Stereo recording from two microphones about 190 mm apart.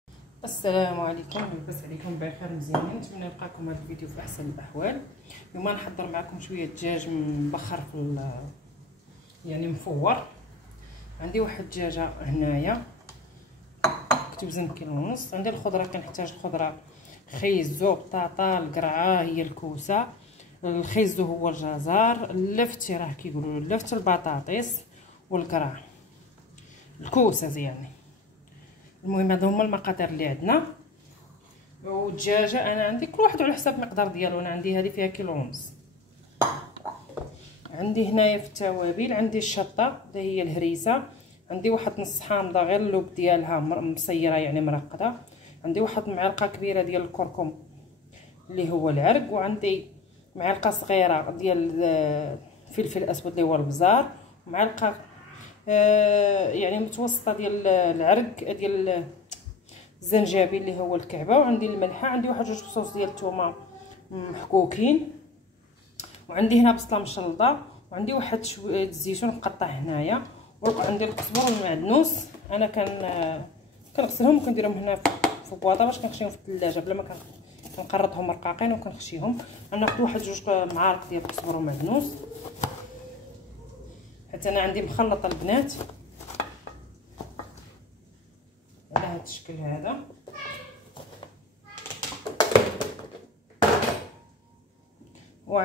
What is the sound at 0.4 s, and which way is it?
A woman's voice, 25° left (ahead or behind).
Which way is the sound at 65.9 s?
35° left (ahead or behind).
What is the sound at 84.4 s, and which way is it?
A woman's voice, 45° left (ahead or behind).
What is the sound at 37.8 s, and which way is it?
A woman's voice, 35° left (ahead or behind).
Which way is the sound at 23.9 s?
40° left (ahead or behind).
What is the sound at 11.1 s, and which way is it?
Speech, 50° left (ahead or behind).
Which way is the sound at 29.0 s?
45° left (ahead or behind).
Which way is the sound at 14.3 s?
45° left (ahead or behind).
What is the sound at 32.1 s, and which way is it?
A woman's voice, 45° left (ahead or behind).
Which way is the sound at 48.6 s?
35° left (ahead or behind).